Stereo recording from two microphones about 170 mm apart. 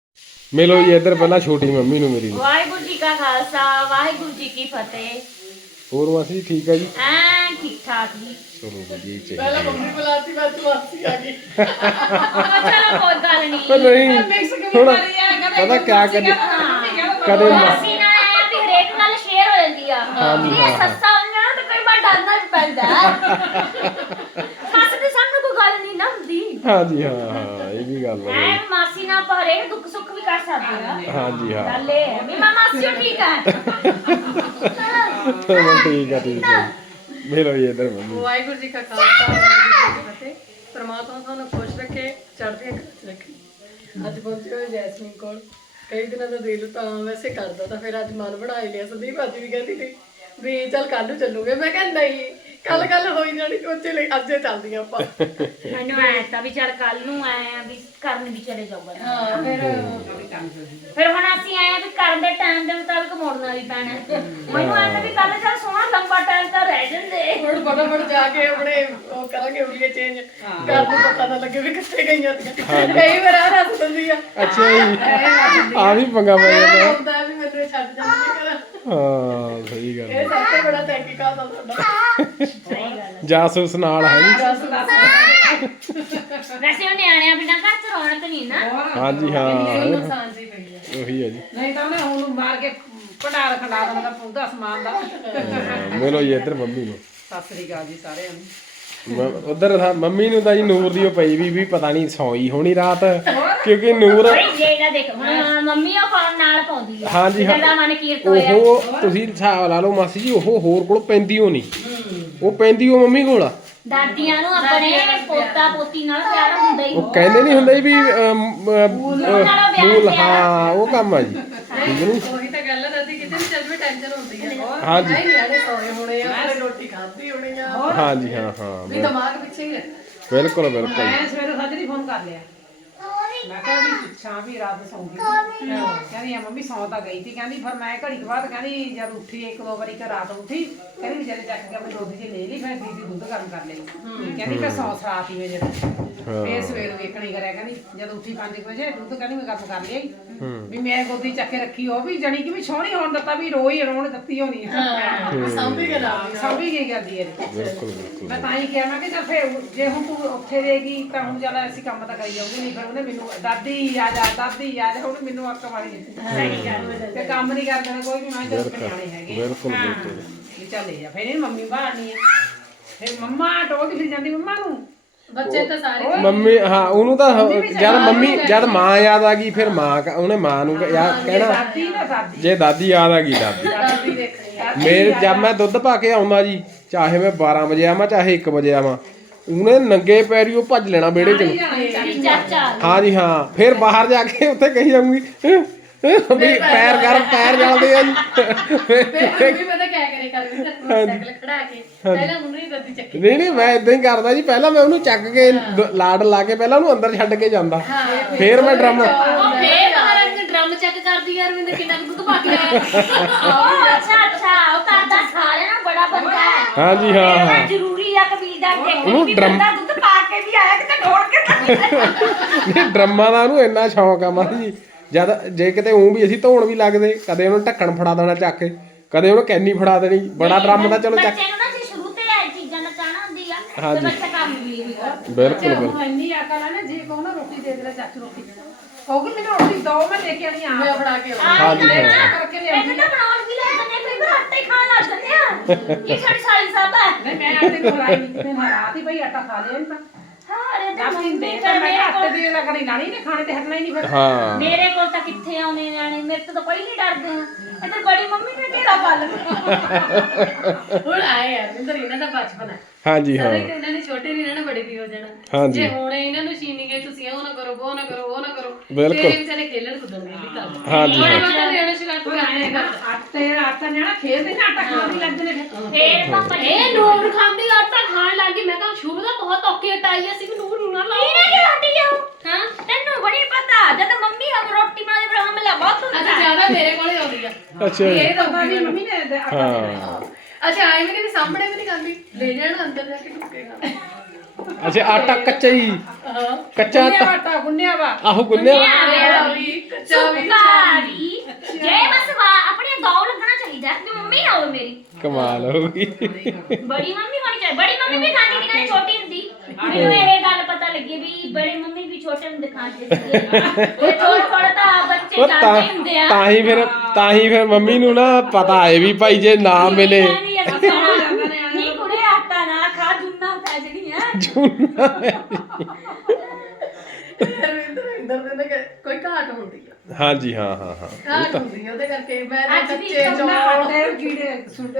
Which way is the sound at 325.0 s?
Centre (ahead or behind).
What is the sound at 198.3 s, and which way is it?
A man's voice, 15° right (ahead or behind).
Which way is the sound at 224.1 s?
10° right (ahead or behind).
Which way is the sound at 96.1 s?
10° right (ahead or behind).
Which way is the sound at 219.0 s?
5° right (ahead or behind).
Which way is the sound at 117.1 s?
15° right (ahead or behind).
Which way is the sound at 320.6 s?
Centre (ahead or behind).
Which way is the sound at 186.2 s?
15° right (ahead or behind).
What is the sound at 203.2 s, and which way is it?
A man's voice, 15° right (ahead or behind).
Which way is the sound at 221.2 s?
10° right (ahead or behind).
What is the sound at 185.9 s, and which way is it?
Speech, centre (ahead or behind).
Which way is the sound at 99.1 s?
10° right (ahead or behind).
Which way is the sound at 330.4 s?
10° right (ahead or behind).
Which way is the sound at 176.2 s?
15° right (ahead or behind).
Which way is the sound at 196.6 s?
Centre (ahead or behind).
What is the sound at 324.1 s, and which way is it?
Chuckle, 10° right (ahead or behind).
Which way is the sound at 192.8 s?
15° right (ahead or behind).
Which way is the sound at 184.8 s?
15° right (ahead or behind).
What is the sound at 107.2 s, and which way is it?
A man's voice, 15° right (ahead or behind).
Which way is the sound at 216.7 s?
15° right (ahead or behind).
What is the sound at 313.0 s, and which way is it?
Speech, 10° right (ahead or behind).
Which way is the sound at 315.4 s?
20° right (ahead or behind).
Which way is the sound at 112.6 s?
5° right (ahead or behind).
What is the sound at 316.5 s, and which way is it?
A man's voice, 10° right (ahead or behind).